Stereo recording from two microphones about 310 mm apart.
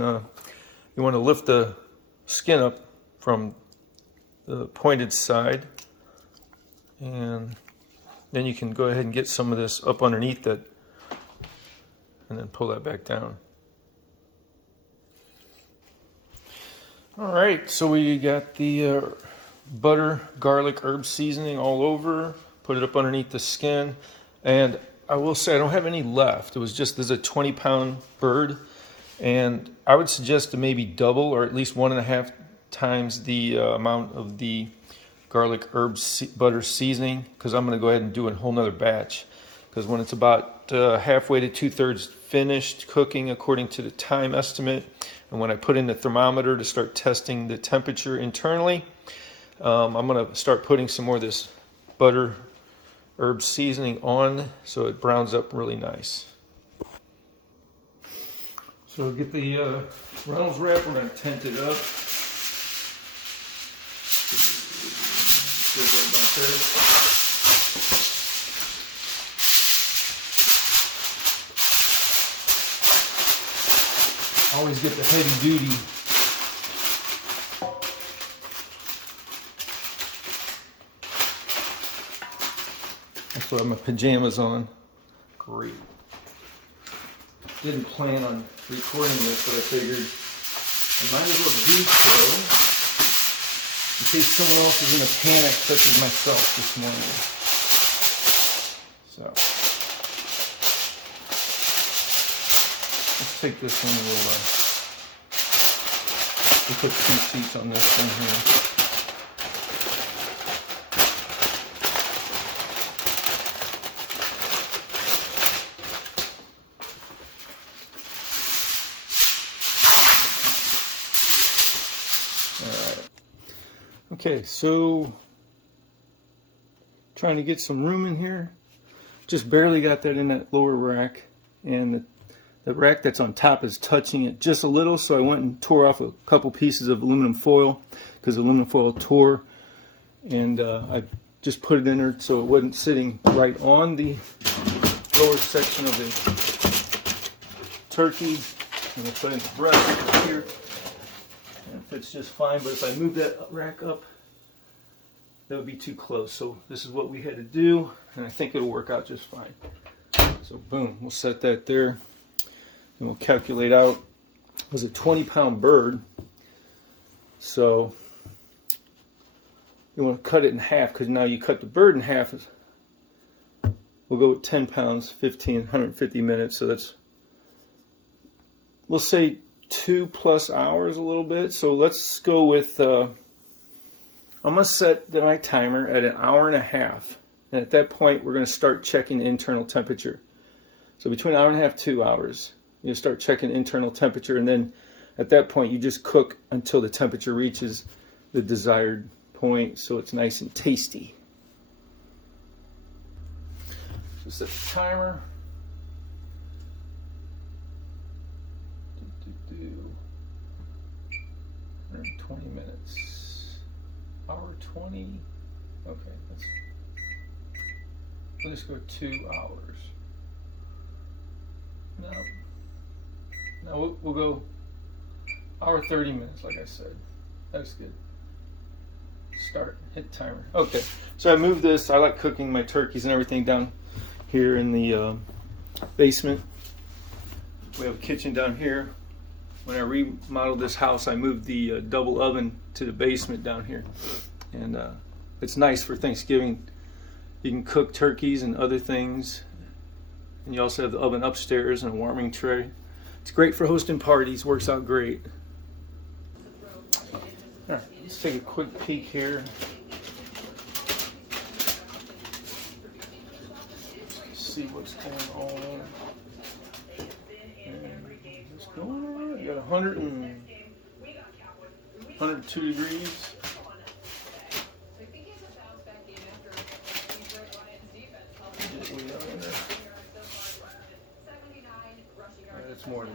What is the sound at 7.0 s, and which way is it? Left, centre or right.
A man's voice, centre.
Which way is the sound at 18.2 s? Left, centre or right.
Centre.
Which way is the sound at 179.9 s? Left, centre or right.
Centre.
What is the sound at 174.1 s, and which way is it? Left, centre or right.
Speech, centre.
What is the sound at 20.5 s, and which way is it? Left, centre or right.
A man's voice, centre.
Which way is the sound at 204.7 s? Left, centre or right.
Right.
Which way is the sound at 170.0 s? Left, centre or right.
Centre.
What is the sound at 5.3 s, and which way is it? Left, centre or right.
Speech, left.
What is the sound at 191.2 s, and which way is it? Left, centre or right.
Speech, centre.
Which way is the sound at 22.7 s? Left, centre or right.
Centre.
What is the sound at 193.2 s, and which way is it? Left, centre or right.
Speech, centre.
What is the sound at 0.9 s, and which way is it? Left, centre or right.
A man's voice, centre.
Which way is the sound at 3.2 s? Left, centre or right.
Centre.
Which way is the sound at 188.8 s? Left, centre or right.
Centre.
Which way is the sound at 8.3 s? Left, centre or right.
Left.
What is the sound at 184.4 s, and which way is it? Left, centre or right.
Speech, centre.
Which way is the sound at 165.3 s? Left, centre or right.
Centre.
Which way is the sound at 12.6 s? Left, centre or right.
Left.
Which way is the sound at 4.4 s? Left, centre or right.
Centre.